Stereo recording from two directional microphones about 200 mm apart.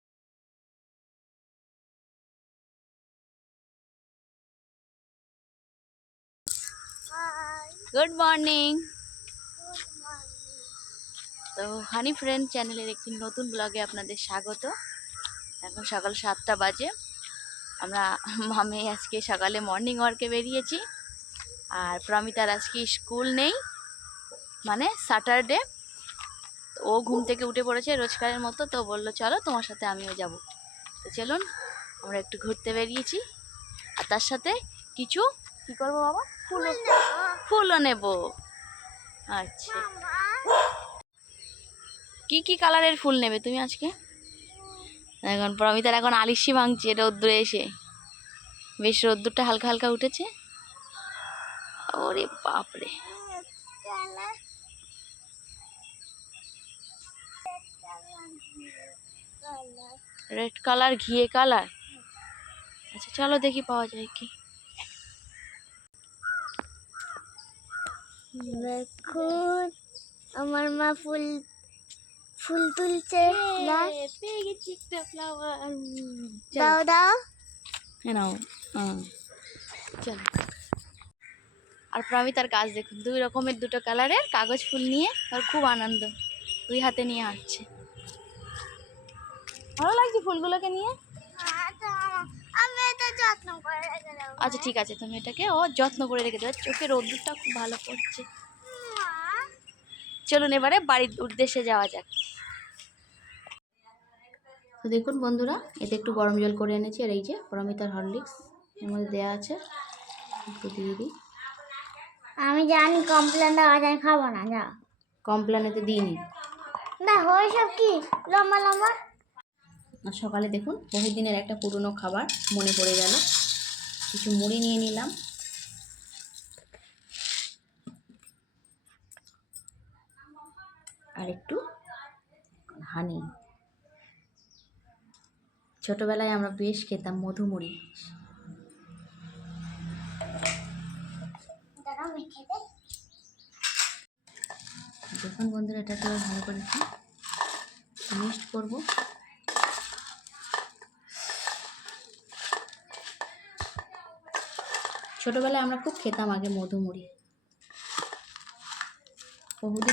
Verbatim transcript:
Good morning. তো হানি friend চ্যানেলের একটি নতুন ব্লগে আপনাদের স্বাগত। এখন সকাল সাতটা বাজে। আমরা মামে আজকে সকালে মর্নিং ওয়ার্কে বেরিয়েছি, আর প্রমিতার আজকে স্কুল নেই, মানে স্যাটারডে। ও ঘুম থেকে উঠে পড়েছে রোজকারের মতো, তো বললো চলো তোমার সাথে আমিও যাব। তো চলুন আমরা একটু ঘুরতে বেরিয়েছি, আর তার সাথে কিছু কী করবো বাবা, ফুল ফুলও নেব। আচ্ছা, কি কি কালারের ফুল নেবে তুমি আজকে? এখন প্রমিতার এখন আলিশি ভাঙছে রোদ্দুরে এসে, বেশ রোদ্দুরটা হালকা হালকা উঠেছে। ওরে বাপরে, রেড কালার, ঘিয়ে কালার। আচ্ছা চলো দেখি পাওয়া যায় কি। দেখুন আমার মা ফুল ফুল তুলছে। পেয়ে গেছি একটা ফ্লাওয়ার, দাও দাও নাও। চলো, আর প্রমিতার কাজ দেখুন, দুই রকমের দুটো কালারের কাগজ ফুল নিয়ে আর খুব আনন্দ, দুই হাতে নিয়ে হাঁটছে। ভালো লাগছে ফুলগুলোকে নিয়ে। আচ্ছা ঠিক আছে, তুমি এটাকে ও যত্ন করে রেখে দেবে, চোখে রোদ্দুরটা খুব ভালো পড়ছে। চলুন এবারে বাড়ির উদ্দেশ্যে যাওয়া যাক। তো দেখুন বন্ধুরা, এতে একটু গরম জল করে এনেছি, আর এই যে প্রমিতার হরলিক্স এর মধ্যে দেওয়া আছে, একটু দিয়ে দিই। আমি জানি কমপ্লেন দেওয়া যায়, খাবো না। যা কমপ্লেন এতে দিইনি না, হয় সব কি লম্বা লম্বা। আর সকালে দেখুন বহুদিনের একটা পুরনো খাবার মনে পড়ে গেল, কিছু মুড়ি নিয়ে নিলাম। আর একটু হানি। ছোটবেলায় আমরা বেশ খেতাম মধু মুড়ি। দেখুন বন্ধুরা, এটাকে ভালো করে মিক্সড করবো। ছোটবেলায় আমরা খুব খেতাম আগে মধু মুড়ি। বহুদিন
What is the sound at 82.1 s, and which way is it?
Speech, centre (ahead or behind).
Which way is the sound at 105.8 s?
30° left (ahead or behind).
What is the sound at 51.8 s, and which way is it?
Speech, 10° right (ahead or behind).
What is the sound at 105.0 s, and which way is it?
A woman's voice, 15° left (ahead or behind).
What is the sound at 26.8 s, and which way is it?
Speech, 20° left (ahead or behind).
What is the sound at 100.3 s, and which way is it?
Speech, 5° left (ahead or behind).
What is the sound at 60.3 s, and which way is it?
Speech, 5° right (ahead or behind).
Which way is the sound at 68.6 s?
15° left (ahead or behind).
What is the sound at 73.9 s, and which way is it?
Music, 30° left (ahead or behind).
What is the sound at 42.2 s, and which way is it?
Speech, 5° right (ahead or behind).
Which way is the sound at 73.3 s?
30° left (ahead or behind).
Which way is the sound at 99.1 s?
5° right (ahead or behind).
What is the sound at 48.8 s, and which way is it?
Speech, 10° right (ahead or behind).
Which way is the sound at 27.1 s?
Centre (ahead or behind).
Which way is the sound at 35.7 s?
25° left (ahead or behind).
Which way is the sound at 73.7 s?
10° left (ahead or behind).